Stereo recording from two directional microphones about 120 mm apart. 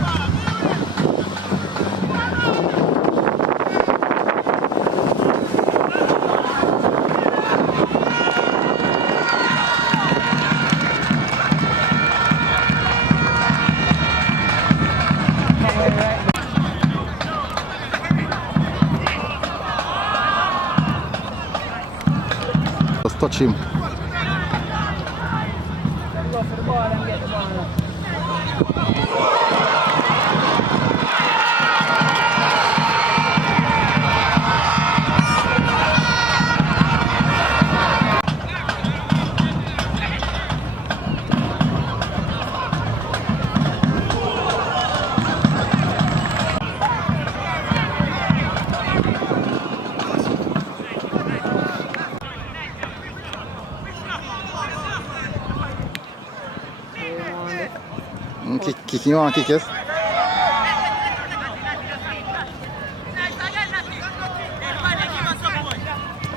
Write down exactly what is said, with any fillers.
Touch him. Go for the ball and get the ball up. Kick, kick, you want to kick it?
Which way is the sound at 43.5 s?
20° right (ahead or behind).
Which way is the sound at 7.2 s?
30° right (ahead or behind).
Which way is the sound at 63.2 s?
5° right (ahead or behind).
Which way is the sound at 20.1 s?
15° right (ahead or behind).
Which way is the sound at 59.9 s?
25° right (ahead or behind).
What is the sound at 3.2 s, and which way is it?
Wind noise, 40° right (ahead or behind).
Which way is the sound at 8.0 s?
25° right (ahead or behind).